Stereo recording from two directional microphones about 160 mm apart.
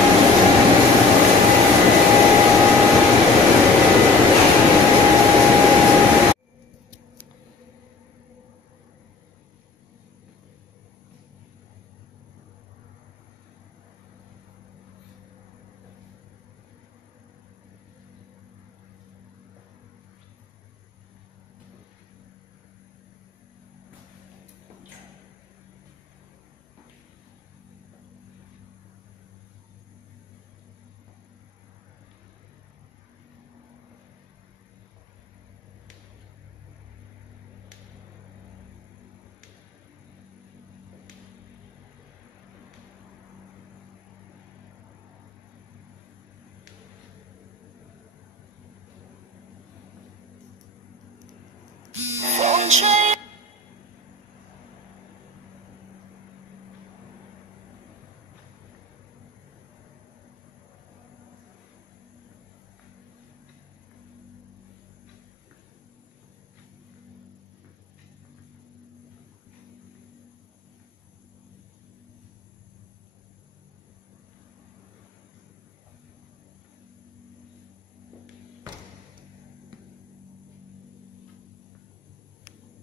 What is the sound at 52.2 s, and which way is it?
Music, 45° right (ahead or behind).